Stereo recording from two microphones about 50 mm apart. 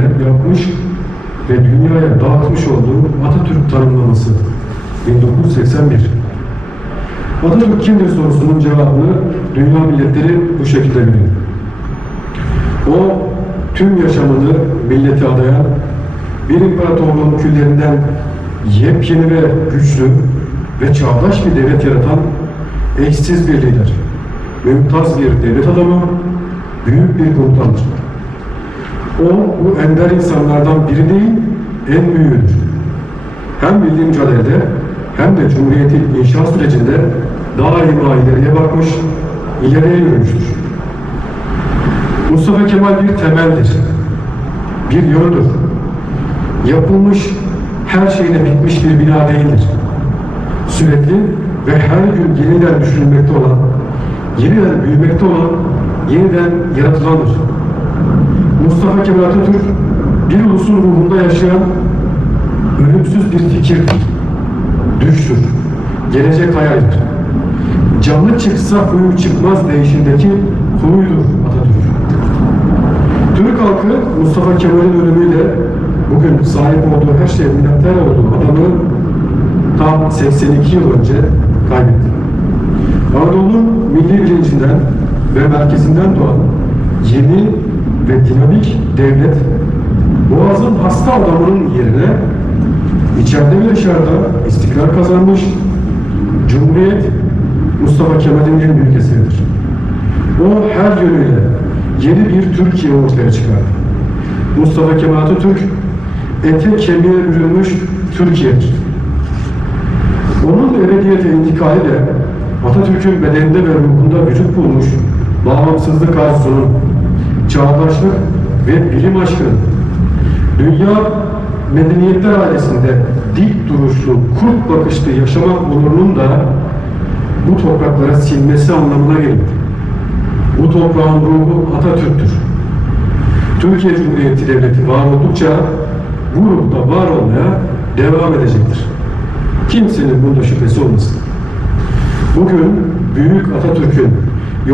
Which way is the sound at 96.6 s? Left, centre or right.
Centre.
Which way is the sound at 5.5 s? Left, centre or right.
Centre.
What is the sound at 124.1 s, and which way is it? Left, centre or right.
A man's voice, centre.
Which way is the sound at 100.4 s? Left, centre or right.
Centre.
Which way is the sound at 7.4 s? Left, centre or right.
Centre.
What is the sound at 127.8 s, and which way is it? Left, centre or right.
A man's voice, centre.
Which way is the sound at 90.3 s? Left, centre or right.
Centre.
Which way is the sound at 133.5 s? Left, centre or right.
Centre.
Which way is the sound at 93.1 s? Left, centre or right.
Centre.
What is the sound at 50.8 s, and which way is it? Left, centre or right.
A man's voice, centre.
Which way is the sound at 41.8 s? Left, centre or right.
Centre.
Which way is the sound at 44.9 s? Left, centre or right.
Centre.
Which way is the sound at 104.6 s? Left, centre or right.
Centre.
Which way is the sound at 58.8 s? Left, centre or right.
Centre.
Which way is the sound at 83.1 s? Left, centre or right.
Centre.